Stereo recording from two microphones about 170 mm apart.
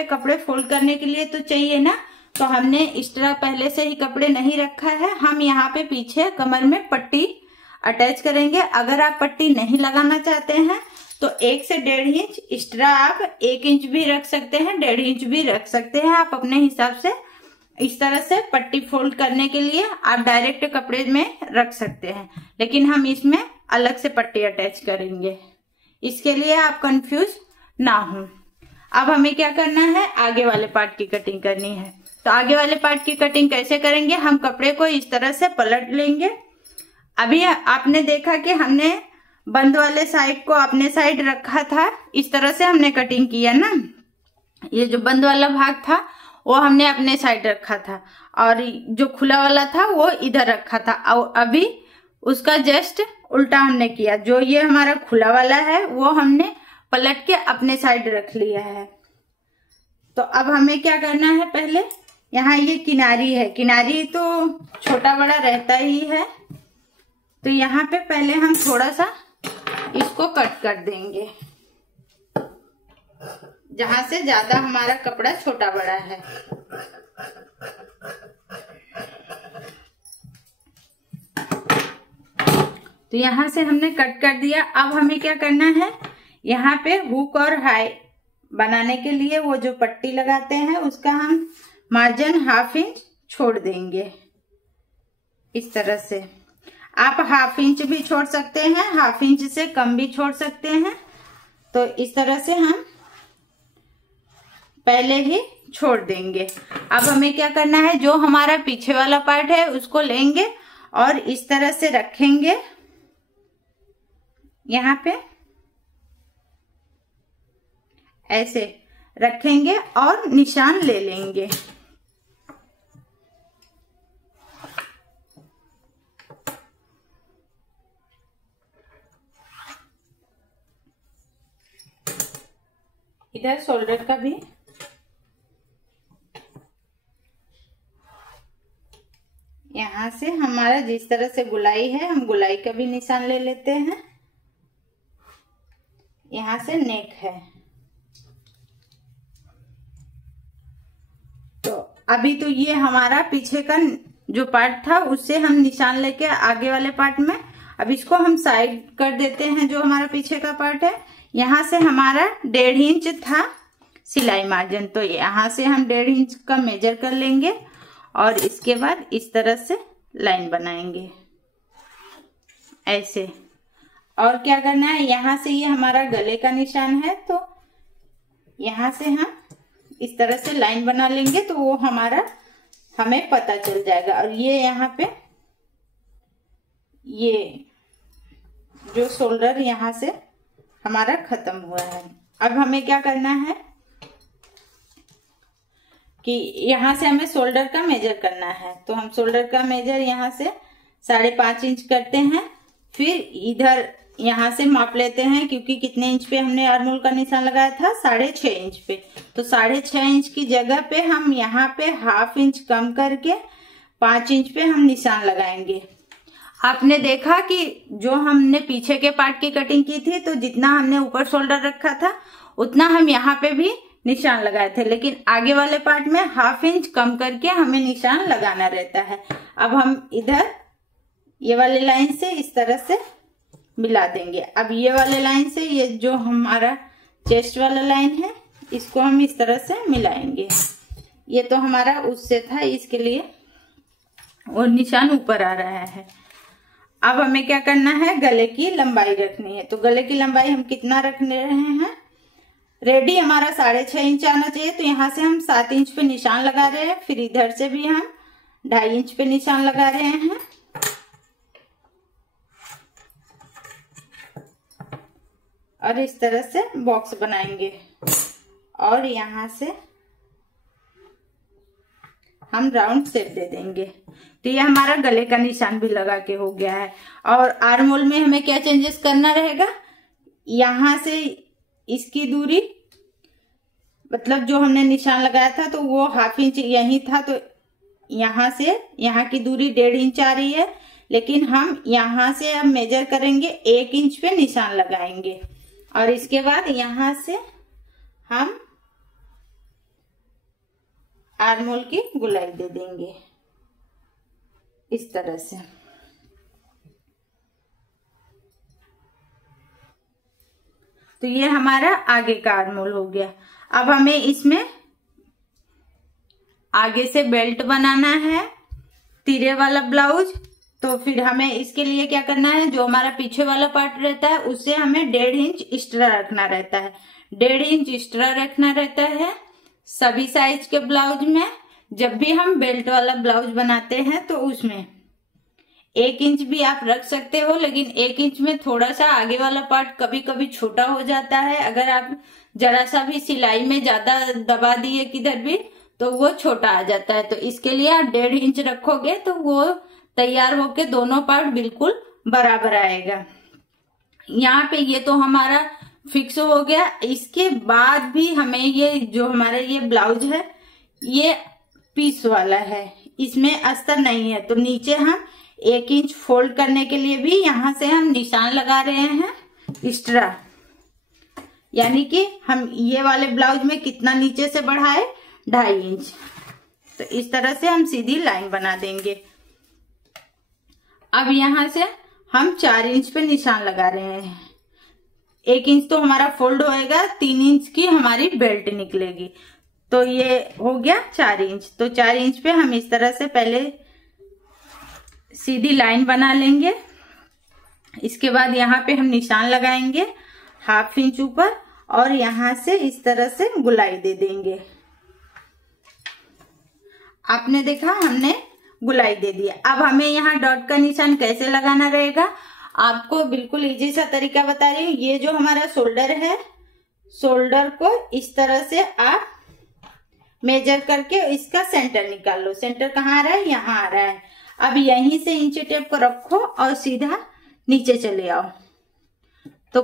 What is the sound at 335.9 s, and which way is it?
A woman's voice, 35° left (ahead or behind).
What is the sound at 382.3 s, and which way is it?
Speech, 25° left (ahead or behind).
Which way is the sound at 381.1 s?
30° left (ahead or behind).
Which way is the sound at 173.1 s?
10° right (ahead or behind).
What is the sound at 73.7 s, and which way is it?
A woman's voice, 55° right (ahead or behind).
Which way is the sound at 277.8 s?
30° right (ahead or behind).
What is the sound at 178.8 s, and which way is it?
A woman's voice, 20° right (ahead or behind).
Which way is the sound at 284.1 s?
35° right (ahead or behind).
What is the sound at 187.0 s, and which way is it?
A woman's voice, 25° right (ahead or behind).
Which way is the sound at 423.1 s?
45° right (ahead or behind).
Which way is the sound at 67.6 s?
Centre (ahead or behind).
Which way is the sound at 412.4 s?
10° right (ahead or behind).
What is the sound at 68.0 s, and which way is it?
Speech, 15° right (ahead or behind).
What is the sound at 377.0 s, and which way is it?
A woman's voice, 10° left (ahead or behind).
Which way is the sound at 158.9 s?
30° right (ahead or behind).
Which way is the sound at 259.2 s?
35° right (ahead or behind).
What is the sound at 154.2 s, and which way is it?
A woman's voice, 5° right (ahead or behind).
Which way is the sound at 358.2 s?
25° left (ahead or behind).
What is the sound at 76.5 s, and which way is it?
Burping, 40° right (ahead or behind).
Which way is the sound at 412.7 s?
25° right (ahead or behind).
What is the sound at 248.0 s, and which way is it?
A woman's voice, 20° right (ahead or behind).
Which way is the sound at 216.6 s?
10° right (ahead or behind).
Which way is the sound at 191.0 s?
25° right (ahead or behind).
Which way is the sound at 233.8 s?
25° right (ahead or behind).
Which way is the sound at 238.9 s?
45° right (ahead or behind).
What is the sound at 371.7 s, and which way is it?
A woman's voice, 25° left (ahead or behind).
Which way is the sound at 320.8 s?
20° left (ahead or behind).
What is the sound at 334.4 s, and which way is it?
A man's voice, 40° left (ahead or behind).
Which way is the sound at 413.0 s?
40° right (ahead or behind).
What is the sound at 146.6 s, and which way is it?
A woman's voice, 20° right (ahead or behind).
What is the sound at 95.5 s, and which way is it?
A woman's voice, 10° left (ahead or behind).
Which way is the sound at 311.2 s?
15° right (ahead or behind).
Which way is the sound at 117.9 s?
10° right (ahead or behind).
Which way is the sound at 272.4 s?
35° right (ahead or behind).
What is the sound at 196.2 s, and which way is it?
A woman's voice, 30° right (ahead or behind).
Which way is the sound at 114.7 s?
10° right (ahead or behind).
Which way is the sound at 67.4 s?
15° left (ahead or behind).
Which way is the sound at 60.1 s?
25° right (ahead or behind).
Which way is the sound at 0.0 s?
20° left (ahead or behind).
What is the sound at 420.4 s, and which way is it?
Speech, 45° right (ahead or behind).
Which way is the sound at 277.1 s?
5° right (ahead or behind).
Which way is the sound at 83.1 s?
20° left (ahead or behind).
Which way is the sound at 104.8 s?
30° right (ahead or behind).